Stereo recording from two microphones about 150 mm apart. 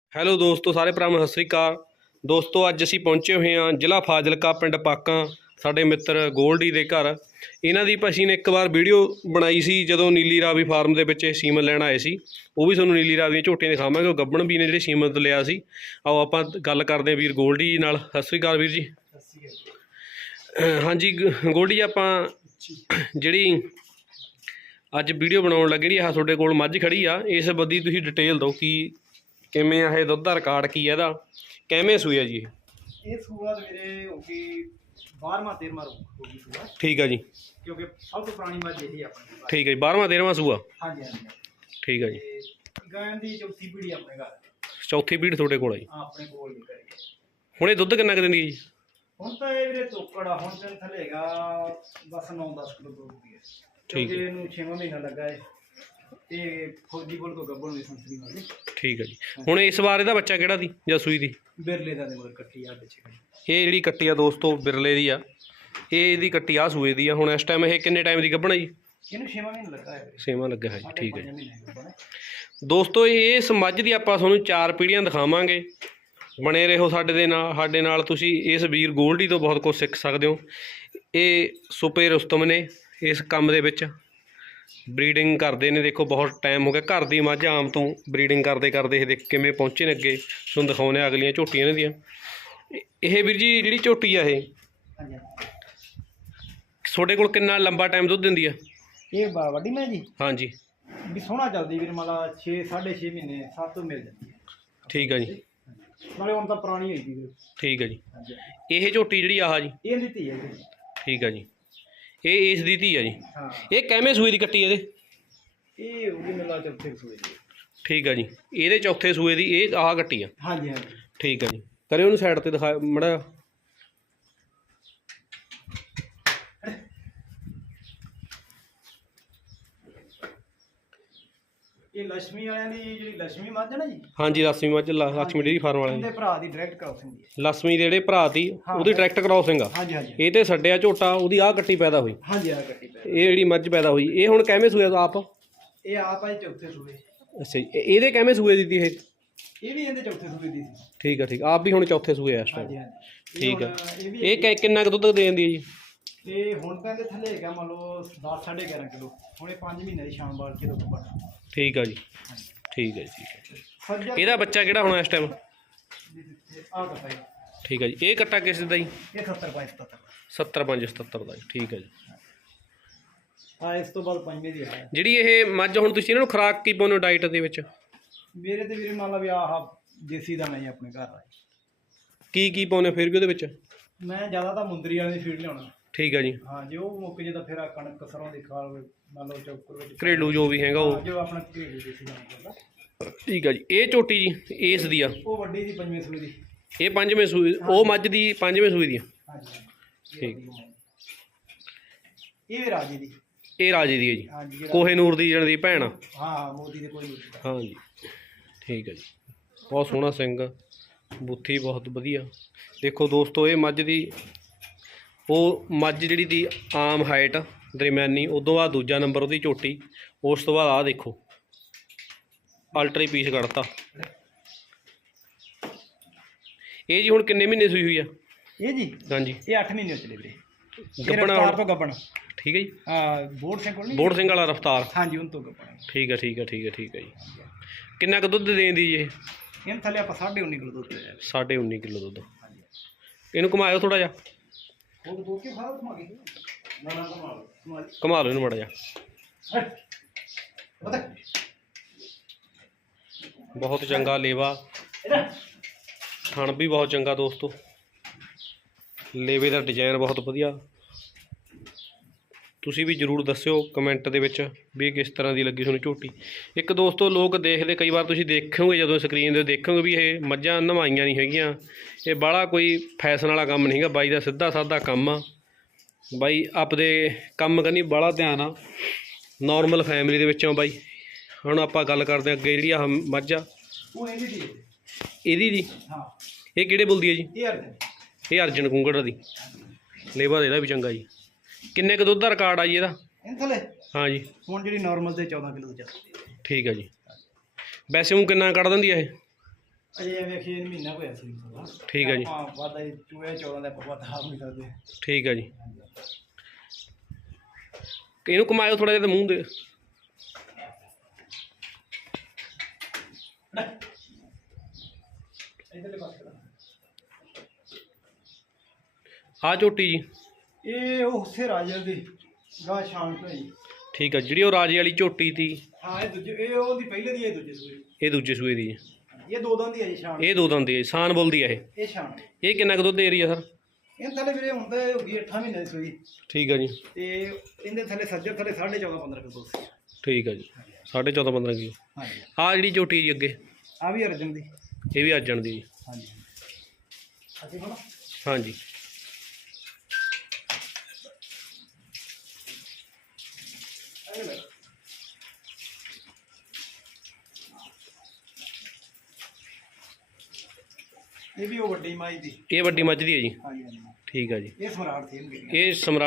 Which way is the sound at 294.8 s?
70° right (ahead or behind).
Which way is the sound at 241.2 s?
10° right (ahead or behind).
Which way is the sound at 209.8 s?
10° right (ahead or behind).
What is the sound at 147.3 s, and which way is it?
Speech, 20° left (ahead or behind).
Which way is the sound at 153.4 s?
Centre (ahead or behind).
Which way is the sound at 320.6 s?
10° left (ahead or behind).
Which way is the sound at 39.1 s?
15° right (ahead or behind).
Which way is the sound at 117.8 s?
10° right (ahead or behind).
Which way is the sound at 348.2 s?
15° right (ahead or behind).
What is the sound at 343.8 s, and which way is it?
Speech, 60° right (ahead or behind).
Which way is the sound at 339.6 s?
30° right (ahead or behind).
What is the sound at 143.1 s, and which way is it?
Speech, 10° left (ahead or behind).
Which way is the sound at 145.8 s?
75° left (ahead or behind).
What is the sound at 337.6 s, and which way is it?
A man's voice, 65° right (ahead or behind).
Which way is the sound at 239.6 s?
90° right.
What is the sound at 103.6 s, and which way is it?
Speech, 10° left (ahead or behind).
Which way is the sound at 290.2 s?
20° right (ahead or behind).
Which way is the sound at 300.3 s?
10° right (ahead or behind).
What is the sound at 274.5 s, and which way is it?
A man's voice, 5° right (ahead or behind).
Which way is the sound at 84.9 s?
5° right (ahead or behind).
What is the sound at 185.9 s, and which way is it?
A man's voice, 5° right (ahead or behind).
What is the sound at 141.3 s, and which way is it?
Speech, 20° left (ahead or behind).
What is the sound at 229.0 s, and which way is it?
Speech, 10° right (ahead or behind).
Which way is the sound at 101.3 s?
25° left (ahead or behind).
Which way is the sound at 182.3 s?
Centre (ahead or behind).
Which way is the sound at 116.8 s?
45° left (ahead or behind).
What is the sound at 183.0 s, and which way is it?
Speech, centre (ahead or behind).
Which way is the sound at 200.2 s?
10° right (ahead or behind).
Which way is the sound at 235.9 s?
15° right (ahead or behind).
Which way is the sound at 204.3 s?
25° right (ahead or behind).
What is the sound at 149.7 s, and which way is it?
Speech, 45° left (ahead or behind).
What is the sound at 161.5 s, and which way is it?
A man's voice, 5° left (ahead or behind).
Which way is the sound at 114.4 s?
35° right (ahead or behind).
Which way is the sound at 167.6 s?
35° right (ahead or behind).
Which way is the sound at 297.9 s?
25° right (ahead or behind).